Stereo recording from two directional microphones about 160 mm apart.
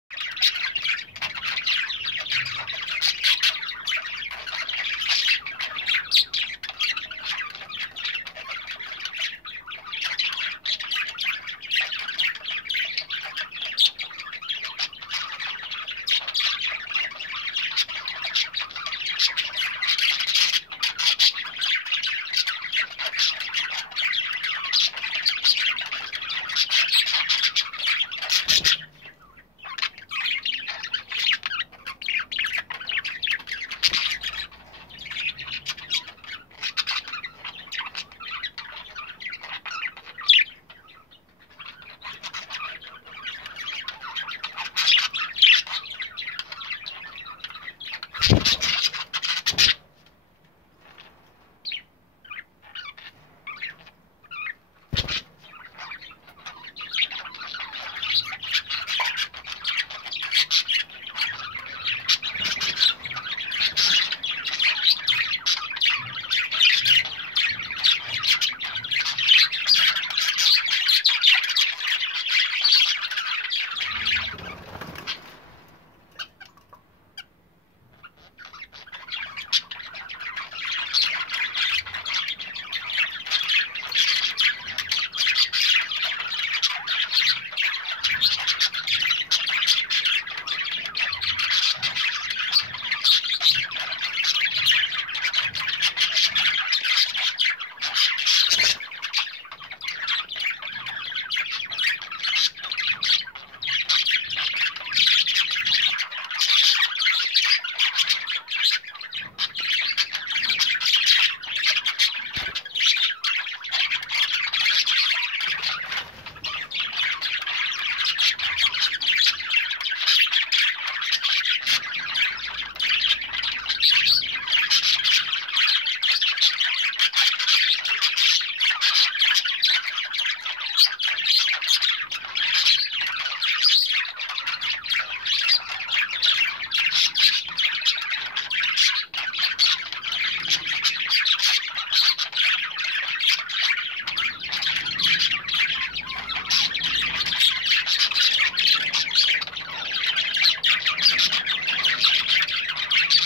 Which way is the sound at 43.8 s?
10° left (ahead or behind).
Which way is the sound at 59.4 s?
30° left (ahead or behind).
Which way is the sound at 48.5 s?
20° left (ahead or behind).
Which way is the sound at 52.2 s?
55° left (ahead or behind).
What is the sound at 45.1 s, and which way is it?
Squawk, 35° left (ahead or behind).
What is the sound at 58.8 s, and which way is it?
Toothbrush, 55° left (ahead or behind).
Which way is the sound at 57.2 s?
30° left (ahead or behind).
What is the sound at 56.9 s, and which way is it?
Bird, 10° left (ahead or behind).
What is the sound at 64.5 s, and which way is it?
Bird, 25° left (ahead or behind).